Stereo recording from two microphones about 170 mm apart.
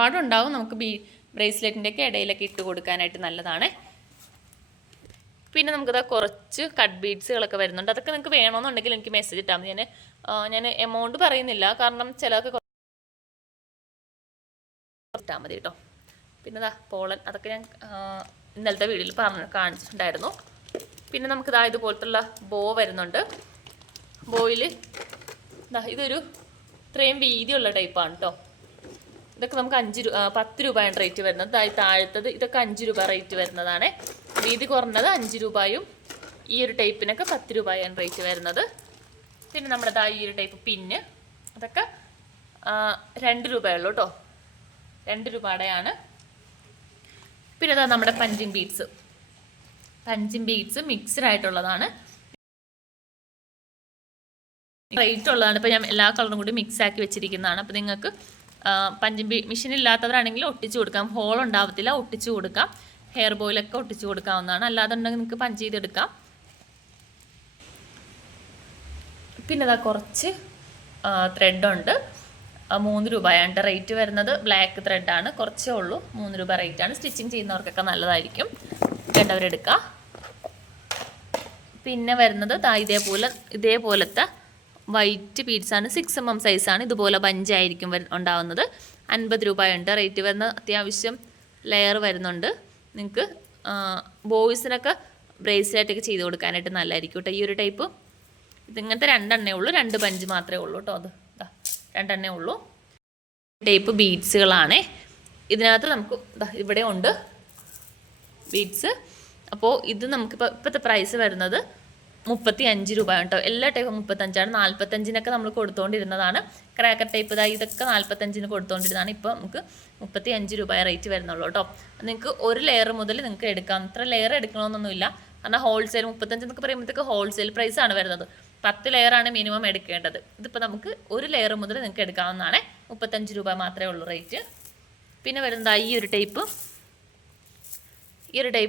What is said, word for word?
പാടുണ്ടാവും. നമുക്ക് ബീ ബ്രേസ്ലെറ്റിൻ്റെയൊക്കെ ഇടയിലൊക്കെ ഇട്ട് കൊടുക്കാനായിട്ട് നല്ലതാണ്. പിന്നെ നമുക്കിതാ കുറച്ച് കട്ട് ബീഡ്സുകളൊക്കെ വരുന്നുണ്ട്. അതൊക്കെ നിങ്ങൾക്ക് വേണമെന്നുണ്ടെങ്കിൽ എനിക്ക് മെസ്സേജ് ഇട്ടാൽ മതി. ഞാൻ ഞാൻ എമൗണ്ട് പറയുന്നില്ല, കാരണം ചിലതൊക്കെ ഇട്ടാൽ മതി കേട്ടോ. പിന്നെ ഇതാ പോളൻ, അതൊക്കെ ഞാൻ ഇന്നലത്തെ വീഡിയോയിൽ പറഞ്ഞു കാണിച്ചിട്ടുണ്ടായിരുന്നു. പിന്നെ നമുക്കിതാ ഇതുപോലത്തുള്ള ബോ വരുന്നുണ്ട്. ബോയിൽ ഇതാ ഇതൊരു ഇത്രയും വീതിയുള്ള ടൈപ്പാണ് കേട്ടോ. ഇതൊക്കെ നമുക്ക് അഞ്ച് രൂപ പത്ത് രൂപയാണ് റേറ്റ് വരുന്നത്. താഴത്തത് ഇതൊക്കെ അഞ്ച് രൂപ റേറ്റ് വരുന്നതാണ്. വീതി കുറഞ്ഞത് അഞ്ച് രൂപയും ഈ ഒരു ടൈപ്പിനൊക്കെ പത്ത് രൂപയാണ് റേറ്റ് വരുന്നത്. പിന്നെ നമ്മുടെ ദാ ഈ ഒരു ടൈപ്പ് പിന്ന്, അതൊക്കെ രണ്ട് രൂപയുള്ളൂ കേട്ടോ, രണ്ട് രൂപയുടെയാണ്. പിന്നെ അതാ നമ്മുടെ punching beads, punching beads mixed ആയിട്ടുള്ളതാണ്, റേറ്റ് ഉള്ളതാണ്. ഇപ്പോൾ ഞാൻ എല്ലാ കളറും കൂടി മിക്സ് ആക്കി വെച്ചിരിക്കുന്നതാണ്. അപ്പോൾ നിങ്ങൾക്ക് പഞ്ചിങ് ബീ മെഷീൻ ഇല്ലാത്തവരാണെങ്കിൽ ഒട്ടിച്ച് കൊടുക്കാം, ഹോൾ ഉണ്ടാവത്തില്ല, ഒട്ടിച്ച് കൊടുക്കാം. ഹെയർ ബോയിലൊക്കെ ഒട്ടിച്ച് കൊടുക്കാവുന്നതാണ്. അല്ലാതെ ഉണ്ടെങ്കിൽ നിങ്ങൾക്ക് പഞ്ച് ചെയ്തെടുക്കാം. പിന്നെ അതാ കുറച്ച് ത്രെഡുണ്ട്, മൂന്ന് രൂപയാണ് റേറ്റ് വരുന്നത്. ബ്ലാക്ക് ത്രെഡാണ്, കുറച്ചേ ഉള്ളൂ, മൂന്ന് രൂപ റേറ്റാണ്. സ്റ്റിച്ചിങ് ചെയ്യുന്നവർക്കൊക്കെ നല്ലതായിരിക്കും, വേണ്ടവരെടുക്കുക. പിന്നെ വരുന്നത് ഇതേപോലെ ഇതേപോലത്തെ വൈറ്റ് ബീഡ്സാണ്, സിക്സ് എം എം സൈസാണ്. ഇതുപോലെ ബഞ്ചായിരിക്കും ഉണ്ടാവുന്നത്. അൻപത് രൂപയുണ്ട് റേറ്റ് വരുന്നത്. അത്യാവശ്യം ലെയർ വരുന്നുണ്ട്. നിങ്ങൾക്ക് ബോയ്സിനൊക്കെ ബ്രേസ്ലെറ്റൊക്കെ ചെയ്ത് കൊടുക്കാനായിട്ട് നല്ലതായിരിക്കും കേട്ടോ. ഈ ഒരു ടൈപ്പ് ഇതിങ്ങനത്തെ രണ്ടെണ്ണേ ഉള്ളൂ, രണ്ട് ബഞ്ച് മാത്രമേ ഉള്ളൂ കേട്ടോ. അത് ഇതാ രണ്ടെണ്ണേ ഉള്ളൂ. ടൈപ്പ് ബീഡ്സുകളാണ് ഇതിനകത്ത്. നമുക്ക് ഇവിടെ ഉണ്ട് ബീഡ്സ്. അപ്പോൾ ഇത് നമുക്കിപ്പോൾ ഇപ്പോഴത്തെ പ്രൈസ് വരുന്നത് മുപ്പത്തി അഞ്ച് രൂപ കേട്ടോ. എല്ലാ ടൈപ്പും മുപ്പത്തഞ്ചാണ്. നാൽപ്പത്തഞ്ചിനൊക്കെ നമ്മൾ കൊടുത്തുകൊണ്ടിരുന്നതാണ്. ക്രാക്കർ ടൈപ്പ് ഇതാ ഇതൊക്കെ നാൽപ്പത്തഞ്ചിന് കൊടുത്തുകൊണ്ടിരുന്നതാണ്. ഇപ്പോൾ നമുക്ക് മുപ്പത്തി അഞ്ച് രൂപ റേറ്റ് വരുന്നുള്ളൂ കേട്ടോ. നിങ്ങൾക്ക് ഒരു ലെയർ മുതൽ നിങ്ങൾക്ക് എടുക്കാം. ഇത്ര ലെയർ എടുക്കണമെന്നൊന്നുമില്ല, കാരണം ഹോൾസെയിൽ മുപ്പത്തഞ്ച് എന്നൊക്കെ പറയുമ്പോഴത്തേക്ക് ഹോൾസെയിൽ പ്രൈസാണ് വരുന്നത്. പത്ത് ലെയറാണ് മിനിമം എടുക്കേണ്ടത്. ഇതിപ്പോൾ നമുക്ക് ഒരു ലെയർ മുതൽ നിങ്ങൾക്ക് എടുക്കാവുന്നതാണ്. മുപ്പത്തഞ്ച് രൂപ മാത്രമേ ഉള്ളൂ റേറ്റ്. പിന്നെ വരുന്നത് ഈ ഒരു ടൈപ്പ്, ഈ ഒരു ടൈപ്പ്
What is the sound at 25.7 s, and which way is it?
A woman's voice, 20° right (ahead or behind).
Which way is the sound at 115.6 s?
10° right (ahead or behind).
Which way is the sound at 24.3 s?
20° right (ahead or behind).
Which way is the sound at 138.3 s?
5° right (ahead or behind).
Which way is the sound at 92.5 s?
5° right (ahead or behind).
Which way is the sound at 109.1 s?
Centre (ahead or behind).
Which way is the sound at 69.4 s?
15° right (ahead or behind).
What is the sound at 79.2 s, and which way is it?
A woman's voice, 10° right (ahead or behind).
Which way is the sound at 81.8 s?
10° right (ahead or behind).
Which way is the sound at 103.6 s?
5° right (ahead or behind).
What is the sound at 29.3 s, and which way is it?
A woman's voice, 25° right (ahead or behind).